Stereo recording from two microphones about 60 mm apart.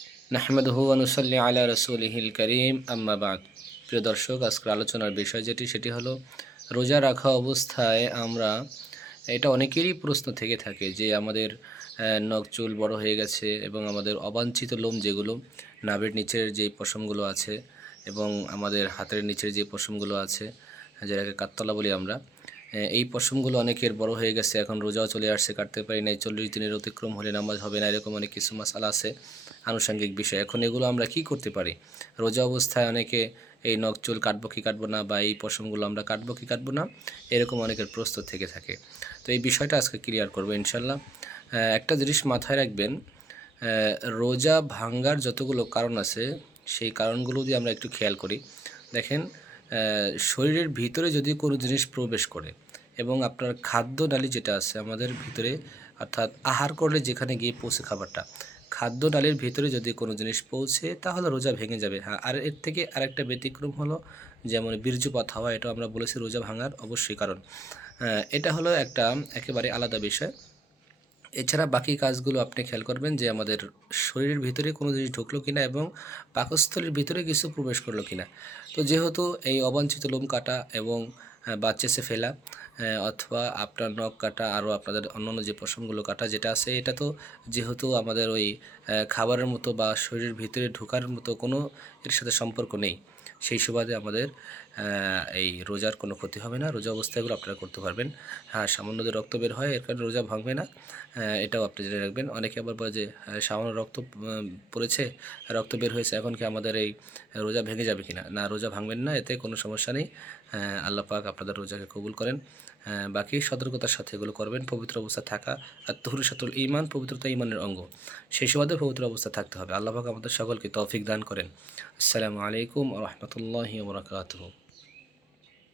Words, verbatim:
নাহমাদুহু ওয়া নুসাল্লি আলা রাসূলিহিল কারীম, আম্মা বাদ। প্রিয় দর্শক, আজকের আলোচনার বিষয় যেটি সেটি হলো রোজা রাখা অবস্থায় আমরা, এটা অনেকেরই প্রশ্ন থেকে থাকে যে আমাদের নখ চুল বড় হয়ে গেছে এবং আমাদের অবাঞ্ছিত লোম যেগুলো নাভির নিচের যে পশমগুলো আছে এবং আমাদের হাতের নিচের যে পশমগুলো আছে, যেটাকে কাততলা বলি আমরা, এই পশমগুলো অনেকের বড় হয়ে গেছে, এখন রোজাও চলে আসছে, কাটতে পারি নাই, চল্লিশ দিনের অতিক্রম হলে নামাজ হবে না, এরকম অনেক কিছু মাসালা আছে, আনুষঙ্গিক বিষয়। এখন এগুলো আমরা কি করতে পারি? রোজা অবস্থায় অনেকে এই নখ চুল কাটবো কি কাটবো না, বা এই পশমগুলো আমরা কাটবো কি কাটবো না, এরকম অনেকের প্রশ্ন থেকে থাকে। তো এই বিষয়টা আজকে ক্লিয়ার করবো ইনশাল্লাহ। একটা জিনিস মাথায় রাখবেন, রোজা ভাঙ্গার যতগুলো কারণ আছে সেই কারণগুলো দিয়ে আমরা একটু খেয়াল করি। দেখেন, শরীরের ভিতরে যদি কোনো জিনিস প্রবেশ করে এবং আপনার খাদ্য নালী যেটা আছে আমাদের ভিতরে, অর্থাৎ আহার করলে যেখানে গিয়ে পৌঁছে খাবারটা, খাদ্য নালীর ভিতরে যদি কোনো জিনিস পৌঁছে তাহলে রোজা ভেঙে যাবে। হ্যাঁ, আর এর থেকে আরেকটা ব্যতিক্রম হলো যেমন বীর্যপাত হওয়া, এটা আমরা বলেছি রোজা ভাঙার অবশ্যই কারণ। এটা হলো একটা একেবারে আলাদা বিষয়। এছাড়া বাকি কাজগুলো আপনি খেয়াল করবেন যে আমাদের শরীরের ভিতরে কোনো জিনিস ঢুকলো কিনা এবং পাকস্থলীর ভিতরে কিছু প্রবেশ করলো কিনা। তো যেহেতু এই অবাঞ্ছিত লোম কাটা এবং বাচ্চেসে ফেলা অথবা আপনার নখ কাটা, আরও আপনাদের অন্যান্য যে পশমগুলো কাটা যেটা আছে, এটা তো যেহেতু আমাদের ওই খাবারের মতো বা শরীরের ভিতরে ঢোকার মতো কোনো এর সাথে সম্পর্ক নেই, সেই সুবাদে আমাদের এই রোজার কোনো ক্ষতি হবে না। রোজা অবস্থায়গুলো আপনারা করতে পারবেন। হ্যাঁ, সামান্য যদি রক্ত বের হয় এর কারণে রোজা ভাঙবে না, এটাও আপনি জেনে রাখবেন। অনেকে আবার বলে যে সামান্য রক্ত পড়েছে, রক্ত বের হয়েছে, এখন কি আমাদের এই রোজা ভেঙে যাবে কিনা? না, রোজা ভাঙবেন না, এতে কোনো সমস্যা নেই। আল্লাহ পাক আপনাদের রোজাকে কবুল করেন। বাকি সতর্কতার সাথে এগুলো করবেন। পবিত্র অবস্থা থাকা, আর তুহুর শাতুল ঈমান, পবিত্রতা ঈমানের অঙ্গ, সেই সুবাদে পবিত্র অবস্থা থাকতে হবে। আল্লাহ পাক আমাদের সকলকে তৌফিক দান করেন। আসসালামু আলাইকুম ওয়া রাহমাতুল্লাহি ওয়া বারাকাতুহু।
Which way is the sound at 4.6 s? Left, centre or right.
Left.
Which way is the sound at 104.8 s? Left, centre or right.
Left.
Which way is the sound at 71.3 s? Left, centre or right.
Left.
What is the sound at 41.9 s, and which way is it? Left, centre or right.
A man's voice, left.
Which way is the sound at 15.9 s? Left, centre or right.
Left.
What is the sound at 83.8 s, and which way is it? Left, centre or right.
Speech, left.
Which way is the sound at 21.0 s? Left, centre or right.
Left.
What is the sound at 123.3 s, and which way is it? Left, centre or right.
Speech, left.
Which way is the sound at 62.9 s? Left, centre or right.
Left.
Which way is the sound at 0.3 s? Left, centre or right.
Left.